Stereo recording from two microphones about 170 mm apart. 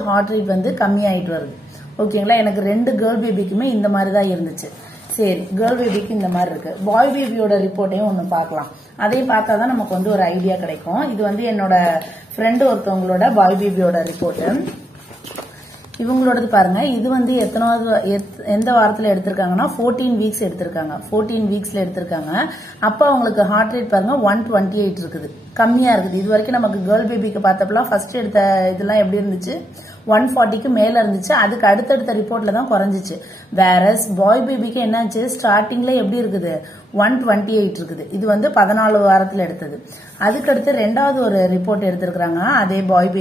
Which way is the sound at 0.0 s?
20° left (ahead or behind).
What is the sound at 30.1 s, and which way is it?
A woman's voice, 20° left (ahead or behind).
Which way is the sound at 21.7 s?
15° left (ahead or behind).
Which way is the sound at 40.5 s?
20° left (ahead or behind).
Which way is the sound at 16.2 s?
20° left (ahead or behind).